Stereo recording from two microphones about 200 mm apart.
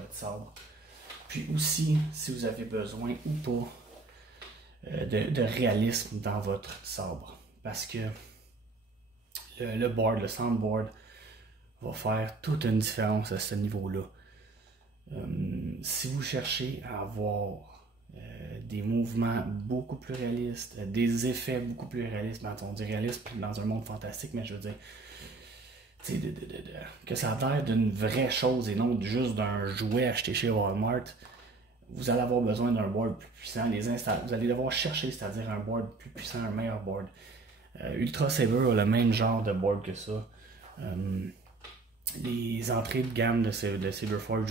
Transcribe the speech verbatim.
votre sabre. Puis aussi, si vous avez besoin ou pas euh, de, de réalisme dans votre sabre. Parce que le, le board, le soundboard, va faire toute une différence à ce niveau-là. Euh, si vous cherchez à avoir euh, des mouvements beaucoup plus réalistes, des effets beaucoup plus réalistes, ben, on dit réaliste dans un monde fantastique, mais je veux dire, de, de, de, de, que ça a l'air d'une vraie chose et non juste d'un jouet acheté chez Walmart, vous allez avoir besoin d'un board plus puissant. Les install... Vous allez devoir chercher, c'est-à-dire un board plus puissant, un meilleur board. Euh, Ultra Saber a le même genre de board que ça. Euh, les entrées de gamme de, de Saberforge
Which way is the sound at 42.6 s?
55° right (ahead or behind).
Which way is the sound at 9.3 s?
55° right (ahead or behind).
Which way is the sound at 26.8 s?
55° right (ahead or behind).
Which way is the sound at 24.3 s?
55° right (ahead or behind).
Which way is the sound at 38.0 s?
55° right (ahead or behind).